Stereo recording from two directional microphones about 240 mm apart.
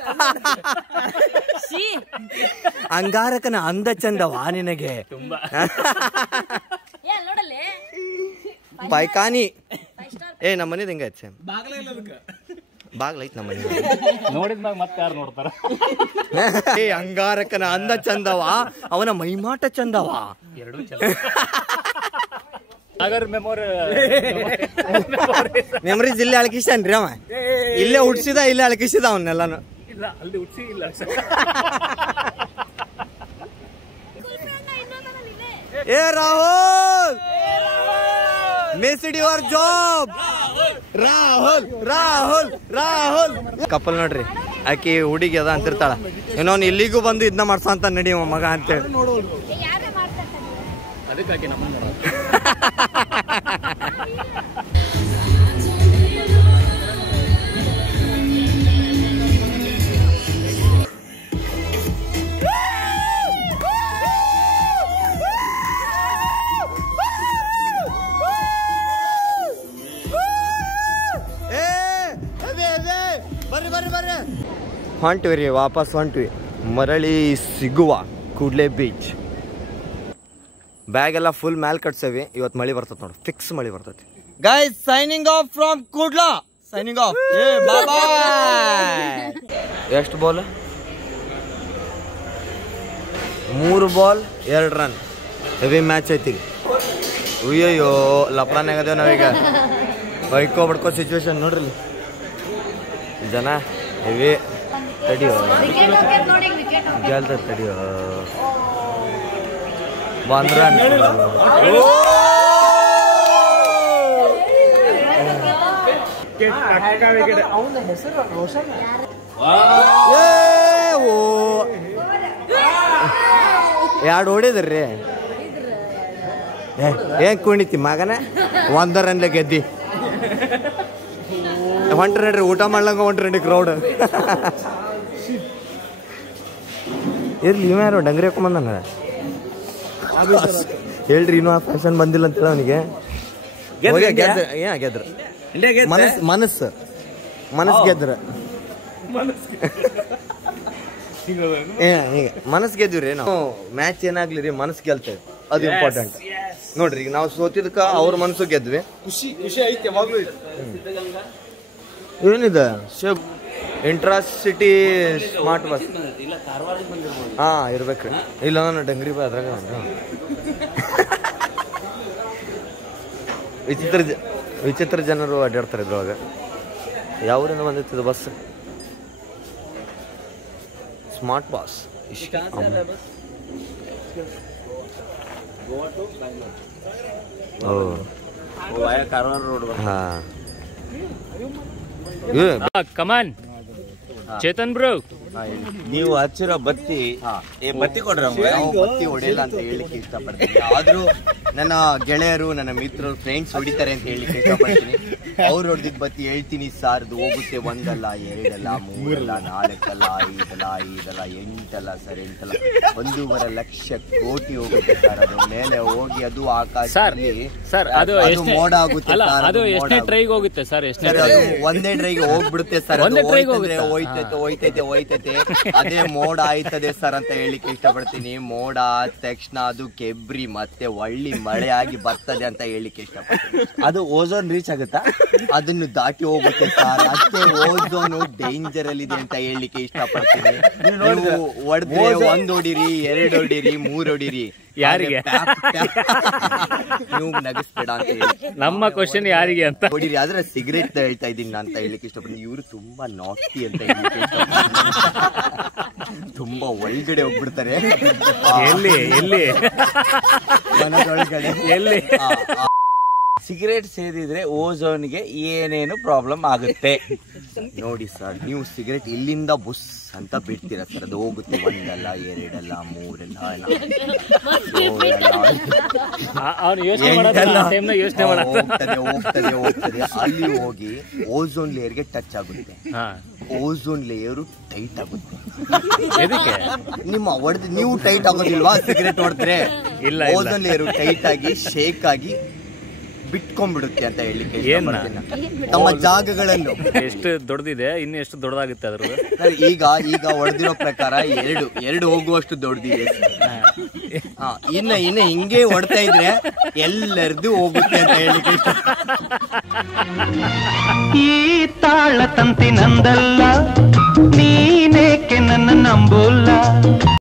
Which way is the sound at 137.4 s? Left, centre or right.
Centre.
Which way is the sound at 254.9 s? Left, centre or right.
Centre.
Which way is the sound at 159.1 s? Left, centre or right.
Left.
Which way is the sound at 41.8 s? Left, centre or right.
Centre.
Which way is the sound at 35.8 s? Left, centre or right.
Centre.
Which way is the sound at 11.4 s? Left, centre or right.
Right.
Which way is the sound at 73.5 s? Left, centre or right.
Left.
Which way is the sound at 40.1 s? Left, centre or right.
Left.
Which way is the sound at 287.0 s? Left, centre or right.
Centre.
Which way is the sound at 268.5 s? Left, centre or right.
Centre.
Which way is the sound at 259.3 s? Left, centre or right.
Centre.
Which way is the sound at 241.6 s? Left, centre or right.
Centre.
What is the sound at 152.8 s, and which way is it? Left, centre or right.
A man's voice, centre.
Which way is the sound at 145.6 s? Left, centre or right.
Left.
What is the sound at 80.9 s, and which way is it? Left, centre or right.
Speech, centre.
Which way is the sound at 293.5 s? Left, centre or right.
Centre.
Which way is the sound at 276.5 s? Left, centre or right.
Centre.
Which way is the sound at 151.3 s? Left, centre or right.
Left.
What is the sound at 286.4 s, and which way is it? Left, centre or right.
Speech, left.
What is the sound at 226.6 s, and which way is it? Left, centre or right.
Speech, centre.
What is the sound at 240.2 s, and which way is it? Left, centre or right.
Speech, left.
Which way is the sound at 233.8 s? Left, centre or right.
Centre.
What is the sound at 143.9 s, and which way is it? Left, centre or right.
A man's voice, centre.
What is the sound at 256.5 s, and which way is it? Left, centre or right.
Speech, left.